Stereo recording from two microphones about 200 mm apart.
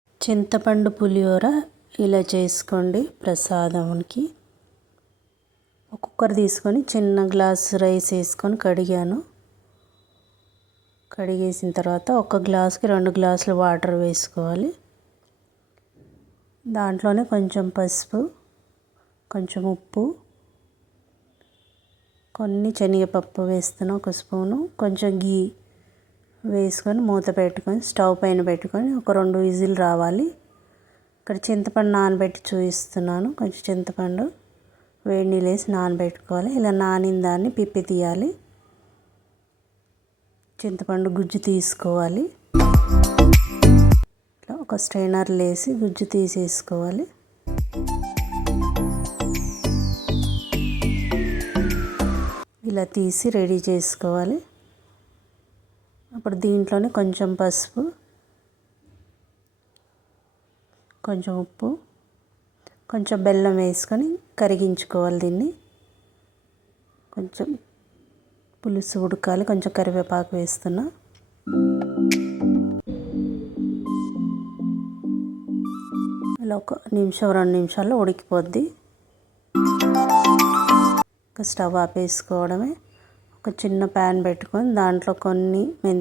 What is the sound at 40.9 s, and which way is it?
Speech, 5° left (ahead or behind).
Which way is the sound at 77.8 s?
Centre (ahead or behind).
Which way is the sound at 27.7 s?
10° right (ahead or behind).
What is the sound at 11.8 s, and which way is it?
Speech, centre (ahead or behind).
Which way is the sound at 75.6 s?
Centre (ahead or behind).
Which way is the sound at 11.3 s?
15° right (ahead or behind).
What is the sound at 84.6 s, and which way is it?
A woman's voice, 10° right (ahead or behind).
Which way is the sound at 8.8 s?
10° right (ahead or behind).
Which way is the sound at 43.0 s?
Centre (ahead or behind).